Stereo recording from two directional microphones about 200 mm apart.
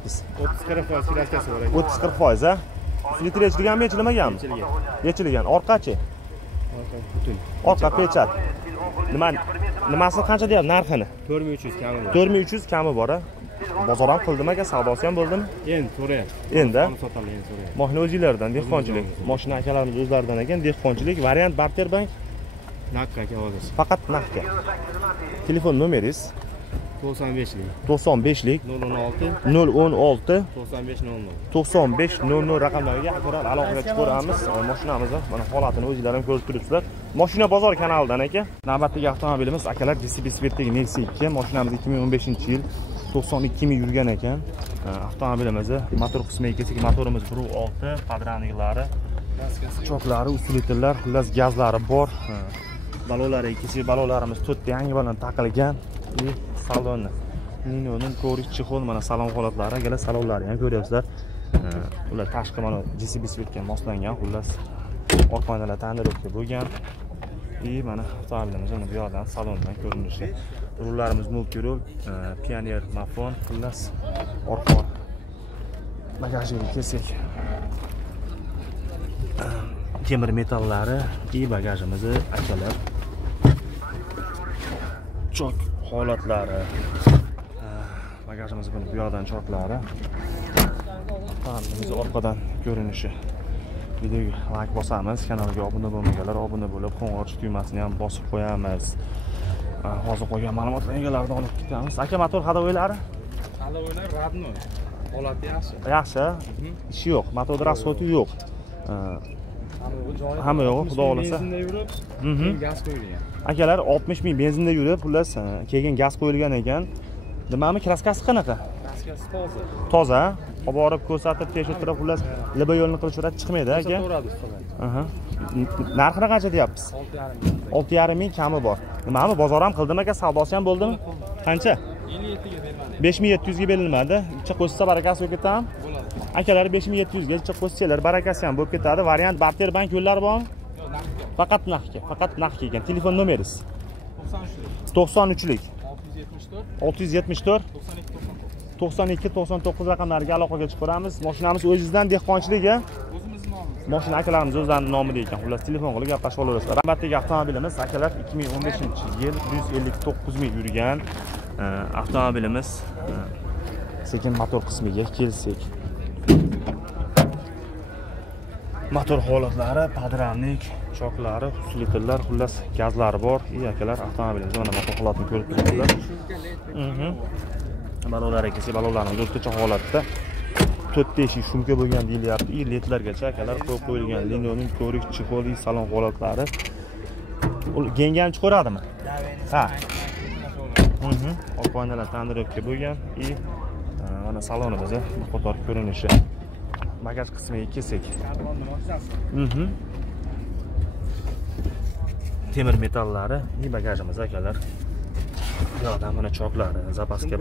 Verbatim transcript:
o'ttiz qirq foiz kraskasi bor ekan. o'ttiz qirq foiz a? Filtr echilganmi, echilmaganmi? Echilgan. Echilgan. Orqachi? Orqa butun. Orqa pechat. Nima nimasi qancha deyapti narxini? to'rt ming uch yuz kami bor. to'rt ming uch yuz kami bor a? Bozor ham qildimi aka, savdosi ham bo'ldimi? Endi so'rayapti. Endi sotaman, endi so'rayapti. Mashina o'zinglardan, dehqonchilik. Mashina akalarimiz o'zlaridan ekan, dehqonchilik, variant barter bank. Naqd aka hozir. Faqat naqdga. Telefon nomeringiz? to'qson beshlik. to'qson beshlik nol o'n olti nol o'n olti to'qson besh nol nol. to'qson besh nol nol raqamlariga aqorat aloqaga chiqaramiz. Mashinamizni mana holatini o'zingizlar ham ko'rib turibsizlar. Mashina bozor kanalidan aka. Navbatdagi avtomobilimiz akalar D C B Svetdagi Nexia ikki. Mashinamiz ikki ming o'n beshinchi yil to'qson ikki ming yurgan ekan. Avtomobilimizni motor qismiga kelsak, motorimiz bir nuqta olti, podranniklari, choklari, ustulitillar, xullas gazlari bor. Balonlari, ikki balonlarimiz to'rtta yangi balon taqilgan. Salonni Ninoning ko'rik chexol mana salon holatlari, agalar salonlari ham ko'ryapsizlar. Ular tashqi mana D C B Svetga moslangan, xullas orqa oynalari tonirovka bo'lgan. И mana avtomobilimiz mana bu yerdan salondan ko'rinishi. Rullarimiz multirul, Pioneer Mafon, xullas orqa bagajiga kelsak. Temir metallari, и bagajimizni akalar chok holatlari, bagajimiz bu yoqdan choklari, avtomobilimiz orqadan ko'rinishi. Videoga like bosamiz, kanalga obuna bo'lmaganlar obuna bo'lib, qo'ng'iroq tugmasini ham bosib qo'yamiz. Hozir qo'ygan ma'lumotlar egalaridan olib ketamiz. Aka, motor hadovoylari? Hadovoylar radnoy. Holati yaxshi. Yaxshi. Ishi yo'q, motorda rasxoti yo'q. Hamma yo'q, xudo xolasa. Benzinda yurib, gaz qo'yilgan. Akalar oltmish ming benzinda yurib, xullas keyin gaz qo'yilgan ekan. Nimami kraskasi qanaqa? Kraskasi toza. Toza, olib borib ko'rsatib, tekshirtirib, xullas liba yo'lni qilib chiqarib chiqmaydi aka. Aha. Narxini qancha deyapsiz? olti yarim ming kami bor. Nimami bozor ham qildimi aka, savdosi ham bo'ldimi? Qancha? ellik yettiga bermadi. besh ming yetti yuz ga berilmadi. Ichqa qo'shsa barakasi bo'lib ketadi. Akalar besh ming yetti yuz ga ichqa qo'shsalar barakasi ham bo'lib ketadi. Variant barter bank yo'llari bormi? Faqat naqdga, faqat naqdga ekan. Telefon nomeringiz? to'qson uchlik. olti yuz yetmish to'rt to'qson ikki to'qson to'qqiz raqamlariga aloqaga chiqaramiz. Mashinamiz o'zingizdan dehqonchiligi? O'zimizning nomimiz. Mashina akalarimiz o'zlarining nomida ekan. Xullas telefon qilib gaplashib olasizlar. Navbatdagi avtomobilimiz akalar ikki ming o'n beshinchi yil bir yuz ellik to'qqiz ming yurgan avtomobilimiz. Sekin motor qismiga kelsak. Motor holatlari, podrannik, choklari, ustulitillar, xullas gazlari bor. Ey akalar, avtomobilimiz mana motor holatini ko'rib turibsizlar. Mhm. Balonlar kelsa, balonlarimiz o'rtacha holatda. to'rt eshik shumka bo'lgan deyilyapti. I ledlargacha akalar qo'yib qo'yilgan. Linoning ko'rik, chexoli, salon holatlari. Gengan chiqaradimi? Ha. Mhm. Orqa oynalar tonirovka bo'lgan. I mana salonimiz bir qator ko'rinishi. Bagaj qismiga kelsak. Mhm. Temir metallari, i bagajimiz akalar. Yo'qdan mana choklari, zapaska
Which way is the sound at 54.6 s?
10° left (ahead or behind).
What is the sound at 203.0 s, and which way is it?
Speech, 20° left (ahead or behind).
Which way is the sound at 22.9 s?
40° right (ahead or behind).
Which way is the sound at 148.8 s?
35° left (ahead or behind).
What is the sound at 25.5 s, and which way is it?
Speech, 20° left (ahead or behind).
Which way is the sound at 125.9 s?
15° left (ahead or behind).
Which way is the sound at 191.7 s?
Centre (ahead or behind).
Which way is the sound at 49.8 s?
5° left (ahead or behind).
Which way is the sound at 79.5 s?
Centre (ahead or behind).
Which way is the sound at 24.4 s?
40° right (ahead or behind).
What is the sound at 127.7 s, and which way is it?
Speech, 20° left (ahead or behind).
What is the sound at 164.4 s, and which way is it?
Speech, 20° left (ahead or behind).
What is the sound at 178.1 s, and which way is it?
Speech, 10° right (ahead or behind).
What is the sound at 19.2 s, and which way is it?
Speech, 30° left (ahead or behind).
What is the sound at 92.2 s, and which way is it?
A man's voice, 15° left (ahead or behind).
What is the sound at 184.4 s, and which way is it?
Speech, 5° left (ahead or behind).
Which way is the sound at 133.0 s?
40° left (ahead or behind).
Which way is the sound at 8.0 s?
15° left (ahead or behind).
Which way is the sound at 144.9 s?
25° left (ahead or behind).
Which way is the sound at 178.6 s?
5° left (ahead or behind).